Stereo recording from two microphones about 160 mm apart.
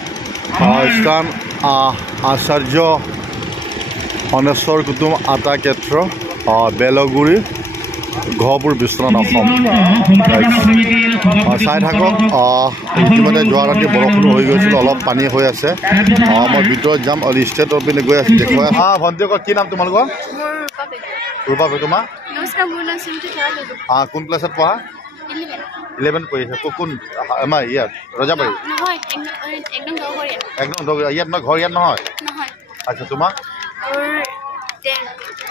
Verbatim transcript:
স্থান আচাৰ্য অনেশ্বৰ কুটুম আটা ক্ষেত্ৰ বেলগুৰি ঘৰপুৰ বিশ্বনাথ অসম চাই থাকক ইতিমধ্যে যোৱা ৰাতি বৰষুণ হৈ গৈছিল অলপ পানী হৈ আছে মই ভিতৰত যাম আৰু ষ্টেটৰ পিনে গৈ আছোঁ দেখুৱাই আছোঁ ভণ্টি কি নাম তোমালোকৰ ৰূপা তোমাৰ কোন ক্লাছত পঢ়া ইলেভেন পঢ়িছে কোন আমাৰ ইয়াত ৰজাবাৰী একদম ইয়াত মই ঘৰ ইয়াত নহয় আচ্ছা তোমাৰ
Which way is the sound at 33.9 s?
10° right (ahead or behind).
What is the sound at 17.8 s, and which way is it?
Speech, 20° right (ahead or behind).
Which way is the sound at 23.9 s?
25° left (ahead or behind).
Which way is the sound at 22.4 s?
20° right (ahead or behind).